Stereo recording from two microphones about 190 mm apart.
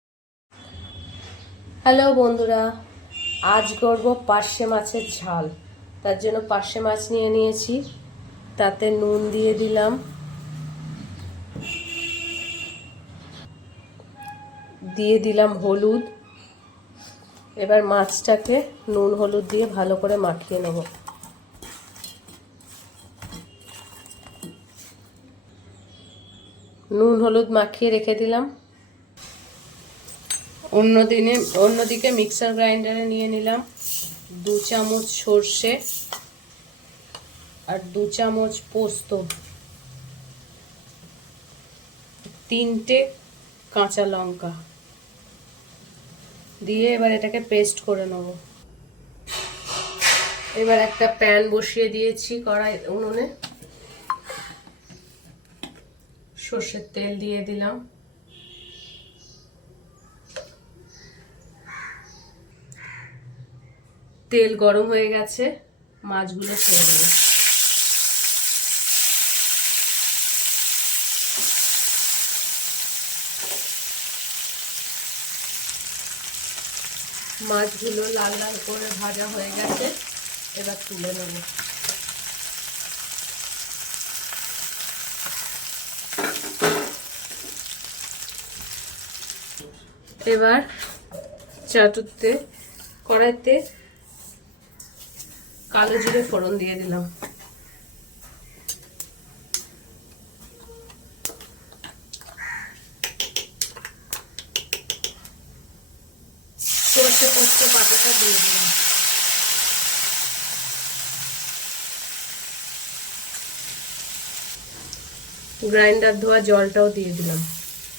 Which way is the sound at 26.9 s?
25° left (ahead or behind).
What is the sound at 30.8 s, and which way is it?
Speech, 50° right (ahead or behind).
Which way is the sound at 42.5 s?
55° right (ahead or behind).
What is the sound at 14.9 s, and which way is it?
A woman's voice, 30° left (ahead or behind).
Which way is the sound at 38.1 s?
50° right (ahead or behind).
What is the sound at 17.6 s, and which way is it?
Speech, 25° left (ahead or behind).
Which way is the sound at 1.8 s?
25° left (ahead or behind).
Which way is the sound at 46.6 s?
55° right (ahead or behind).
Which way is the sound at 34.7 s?
55° right (ahead or behind).